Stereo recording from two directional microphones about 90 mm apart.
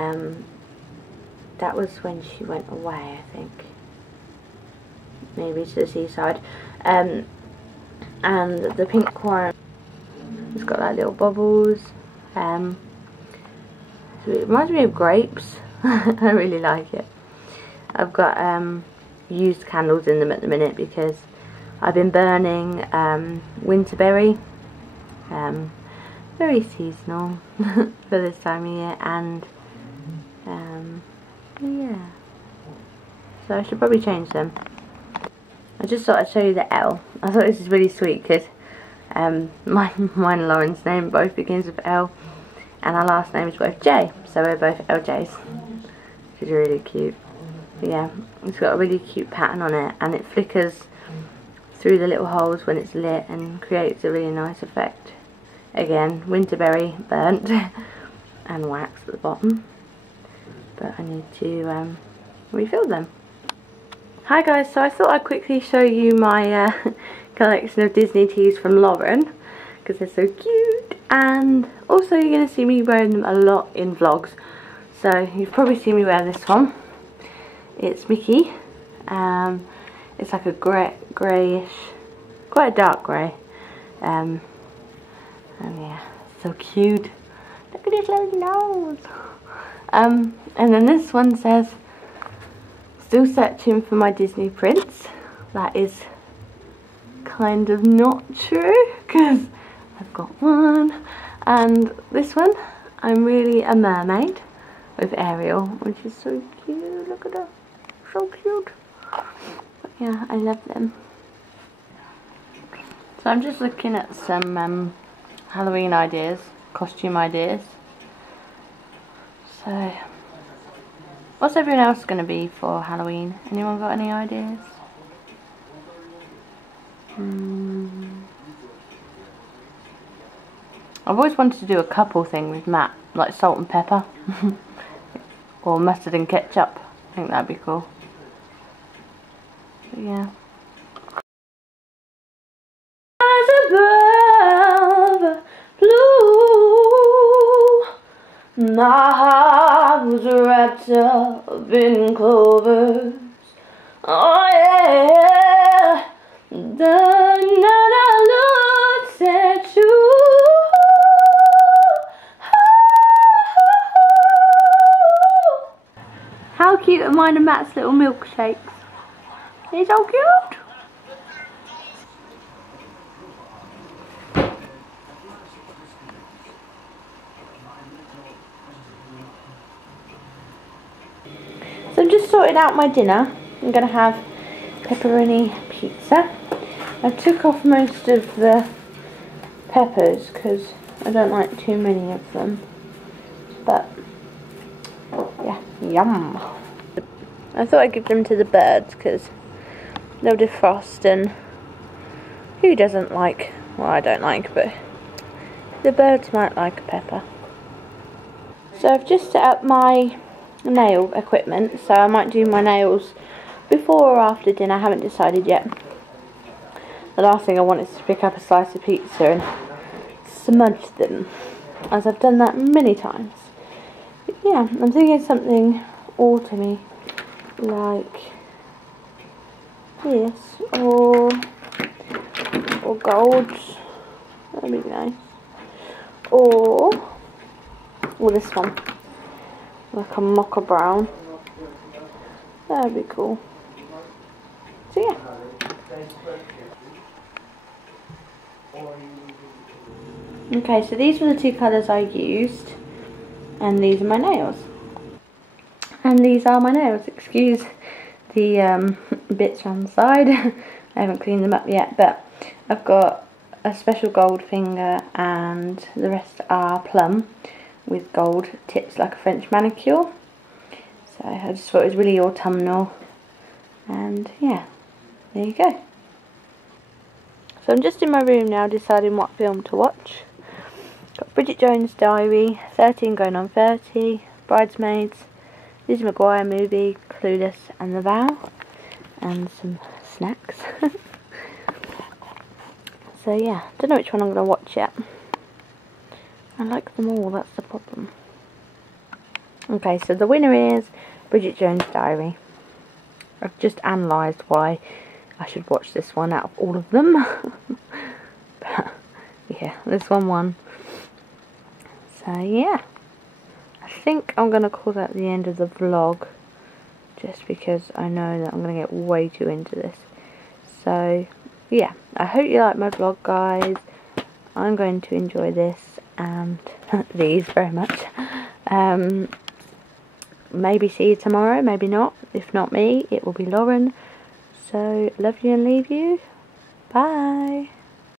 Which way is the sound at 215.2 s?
Centre (ahead or behind).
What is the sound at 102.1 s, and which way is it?
Speech, 25° right (ahead or behind).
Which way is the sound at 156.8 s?
Centre (ahead or behind).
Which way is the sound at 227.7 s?
20° right (ahead or behind).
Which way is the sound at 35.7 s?
20° right (ahead or behind).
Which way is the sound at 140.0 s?
25° right (ahead or behind).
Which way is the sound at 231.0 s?
25° right (ahead or behind).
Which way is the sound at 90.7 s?
10° right (ahead or behind).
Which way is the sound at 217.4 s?
15° right (ahead or behind).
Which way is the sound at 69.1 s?
15° right (ahead or behind).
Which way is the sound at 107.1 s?
10° right (ahead or behind).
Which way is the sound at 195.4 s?
20° right (ahead or behind).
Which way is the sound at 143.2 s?
20° right (ahead or behind).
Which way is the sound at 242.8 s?
15° right (ahead or behind).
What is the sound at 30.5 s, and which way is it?
Speech, 20° right (ahead or behind).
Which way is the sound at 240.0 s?
20° right (ahead or behind).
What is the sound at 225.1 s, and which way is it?
Speech, 25° right (ahead or behind).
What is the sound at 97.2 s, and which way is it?
A woman's voice, 25° right (ahead or behind).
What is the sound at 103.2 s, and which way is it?
Speech, 25° right (ahead or behind).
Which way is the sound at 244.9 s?
30° right (ahead or behind).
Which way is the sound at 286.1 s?
5° right (ahead or behind).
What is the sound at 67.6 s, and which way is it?
Speech, 20° right (ahead or behind).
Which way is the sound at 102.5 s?
25° right (ahead or behind).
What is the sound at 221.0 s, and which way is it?
Speech, 20° right (ahead or behind).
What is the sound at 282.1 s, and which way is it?
Speech, 20° right (ahead or behind).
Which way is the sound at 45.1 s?
25° right (ahead or behind).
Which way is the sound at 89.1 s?
15° right (ahead or behind).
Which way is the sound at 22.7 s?
25° right (ahead or behind).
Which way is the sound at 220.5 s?
Centre (ahead or behind).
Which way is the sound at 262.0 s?
15° right (ahead or behind).